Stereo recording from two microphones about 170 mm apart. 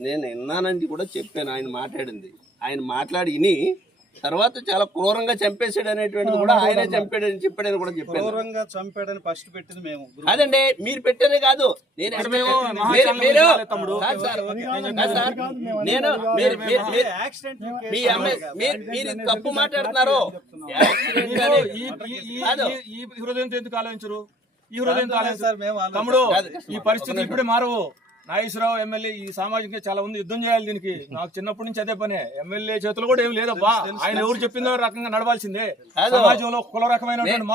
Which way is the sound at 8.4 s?
45° right (ahead or behind).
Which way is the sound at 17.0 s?
45° right (ahead or behind).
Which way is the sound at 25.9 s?
10° right (ahead or behind).